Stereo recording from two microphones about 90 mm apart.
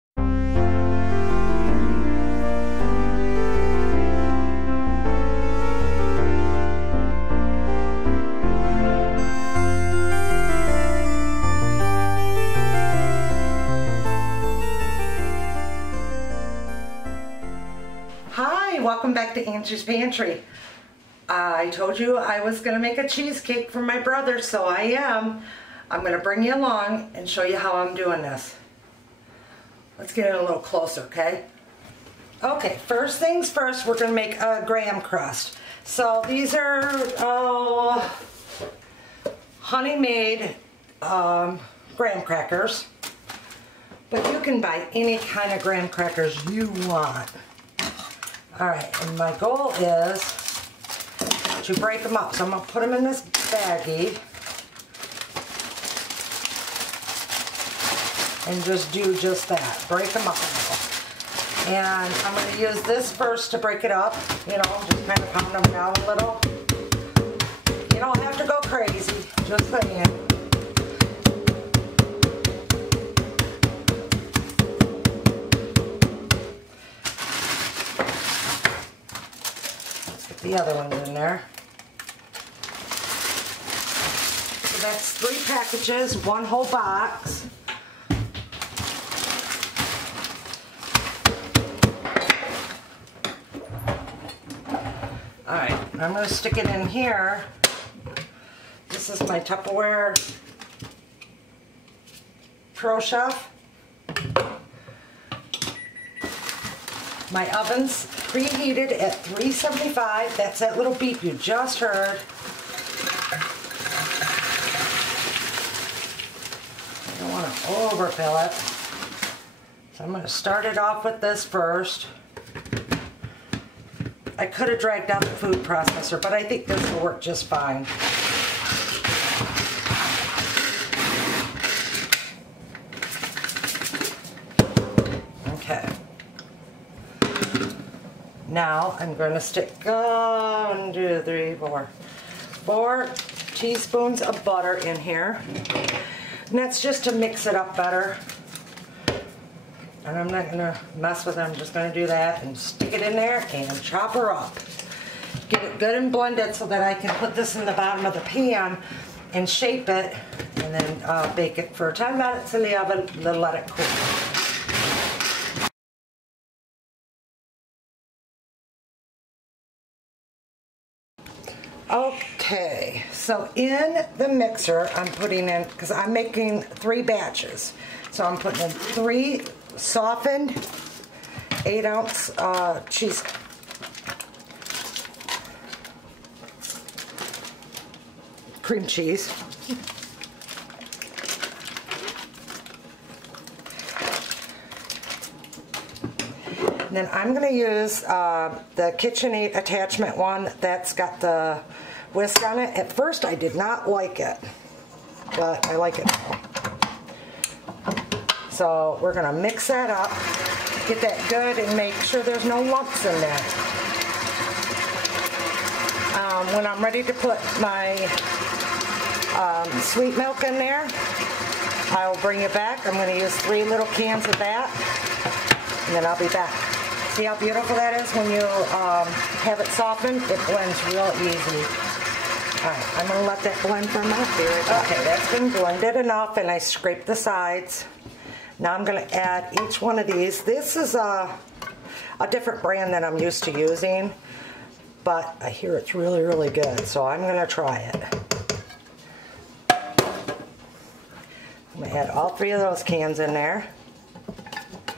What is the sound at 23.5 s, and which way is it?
Speech, 5° right (ahead or behind).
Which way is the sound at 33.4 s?
10° left (ahead or behind).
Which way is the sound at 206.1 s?
10° left (ahead or behind).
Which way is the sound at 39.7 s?
10° left (ahead or behind).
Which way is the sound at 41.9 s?
10° left (ahead or behind).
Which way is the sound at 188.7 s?
50° right (ahead or behind).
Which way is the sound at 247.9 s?
Centre (ahead or behind).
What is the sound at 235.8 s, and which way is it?
Speech, 25° right (ahead or behind).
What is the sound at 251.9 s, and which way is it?
Speech, 35° right (ahead or behind).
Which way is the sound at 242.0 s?
35° right (ahead or behind).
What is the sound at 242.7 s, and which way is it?
Speech, 30° right (ahead or behind).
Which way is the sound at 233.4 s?
30° right (ahead or behind).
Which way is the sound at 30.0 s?
15° right (ahead or behind).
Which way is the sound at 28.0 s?
5° right (ahead or behind).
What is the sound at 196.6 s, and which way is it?
Speech, 25° right (ahead or behind).